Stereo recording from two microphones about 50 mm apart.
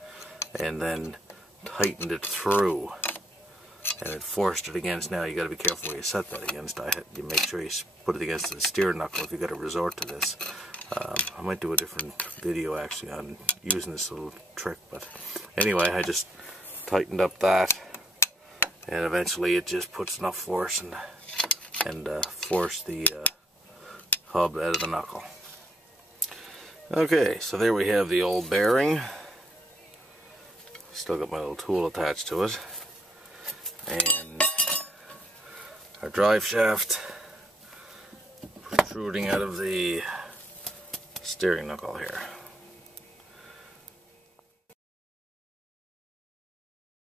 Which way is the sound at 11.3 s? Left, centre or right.
Centre.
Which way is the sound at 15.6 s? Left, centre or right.
Left.